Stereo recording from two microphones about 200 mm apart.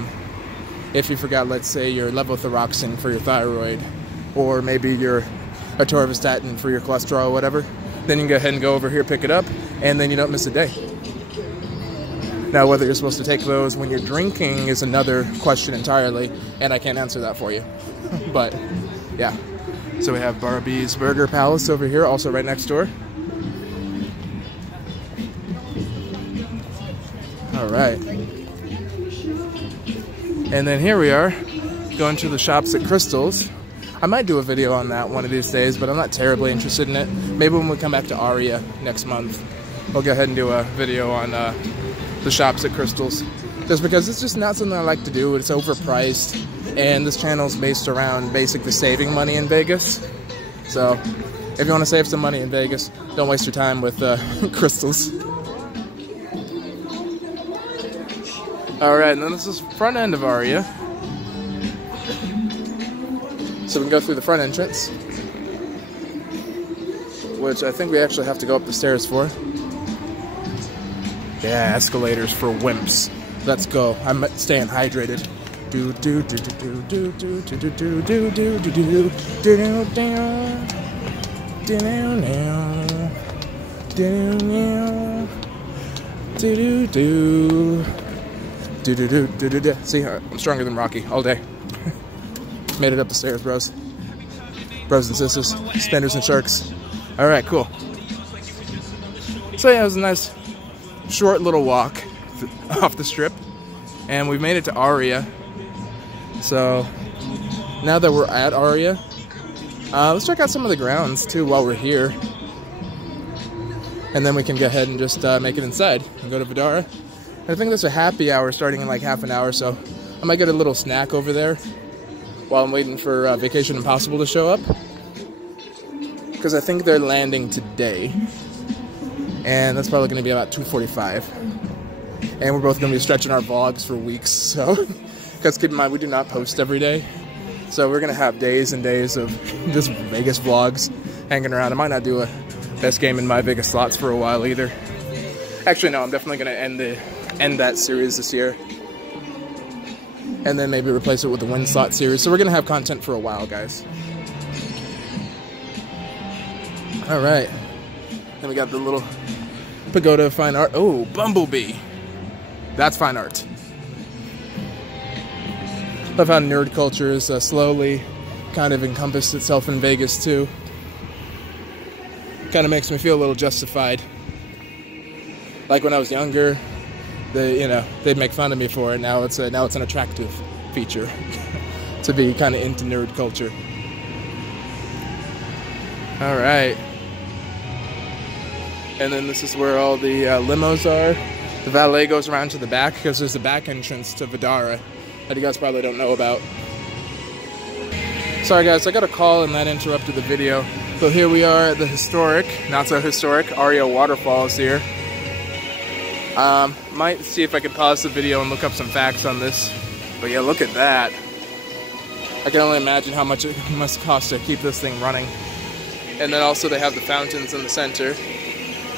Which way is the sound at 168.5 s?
20° right (ahead or behind).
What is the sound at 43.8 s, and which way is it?
A man's voice, 20° right (ahead or behind).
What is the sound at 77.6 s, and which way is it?
Speech, 20° right (ahead or behind).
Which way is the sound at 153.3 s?
15° right (ahead or behind).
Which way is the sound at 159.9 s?
35° right (ahead or behind).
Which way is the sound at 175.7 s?
30° right (ahead or behind).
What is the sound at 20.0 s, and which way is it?
Speech, 5° right (ahead or behind).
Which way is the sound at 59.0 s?
10° right (ahead or behind).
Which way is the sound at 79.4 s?
15° right (ahead or behind).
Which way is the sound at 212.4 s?
25° right (ahead or behind).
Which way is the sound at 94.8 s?
15° right (ahead or behind).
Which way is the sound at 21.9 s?
20° right (ahead or behind).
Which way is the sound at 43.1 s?
20° right (ahead or behind).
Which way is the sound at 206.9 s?
10° right (ahead or behind).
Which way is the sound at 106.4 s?
10° right (ahead or behind).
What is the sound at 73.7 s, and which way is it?
Speech, 25° right (ahead or behind).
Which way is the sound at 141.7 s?
15° right (ahead or behind).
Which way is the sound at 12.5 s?
15° right (ahead or behind).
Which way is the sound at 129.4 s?
15° right (ahead or behind).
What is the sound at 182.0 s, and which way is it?
Speech, 20° right (ahead or behind).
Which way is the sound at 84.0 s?
20° right (ahead or behind).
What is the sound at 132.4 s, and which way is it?
Speech, 20° right (ahead or behind).